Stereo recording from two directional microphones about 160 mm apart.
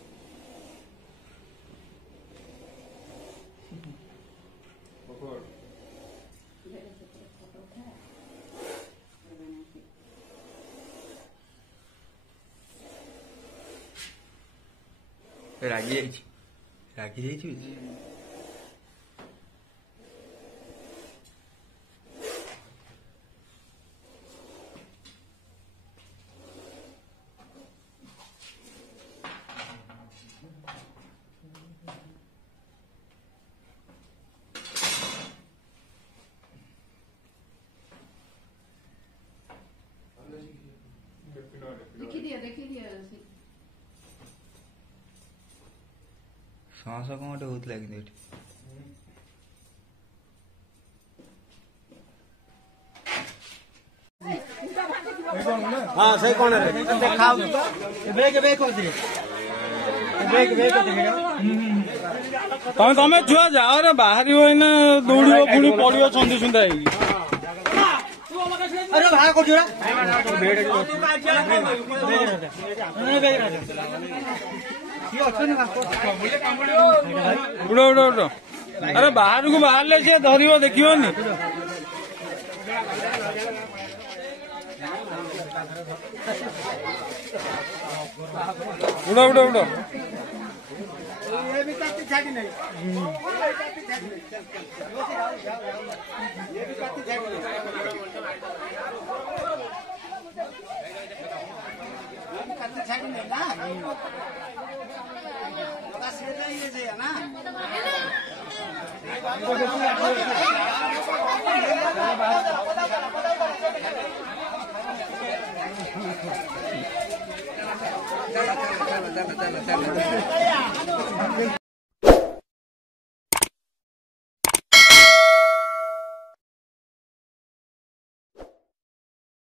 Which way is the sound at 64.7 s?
40° left (ahead or behind).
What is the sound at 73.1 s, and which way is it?
A man's voice, 75° right (ahead or behind).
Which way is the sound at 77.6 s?
35° left (ahead or behind).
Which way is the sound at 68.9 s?
65° right (ahead or behind).